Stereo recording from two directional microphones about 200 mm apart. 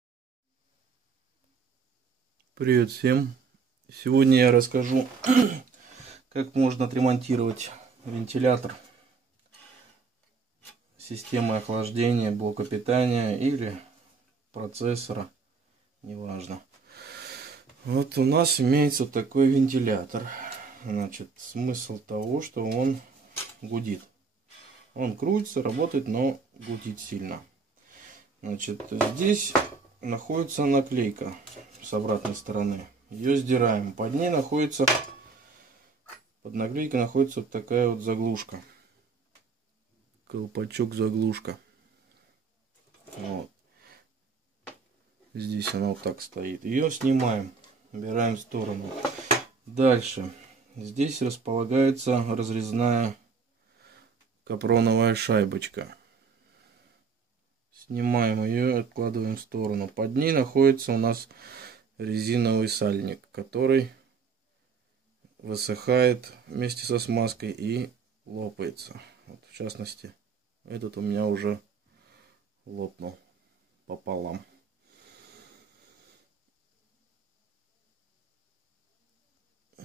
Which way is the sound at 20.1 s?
45° right (ahead or behind).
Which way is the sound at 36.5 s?
45° right (ahead or behind).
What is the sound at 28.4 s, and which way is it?
Speech, 40° right (ahead or behind).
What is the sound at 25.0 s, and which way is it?
Speech, 45° right (ahead or behind).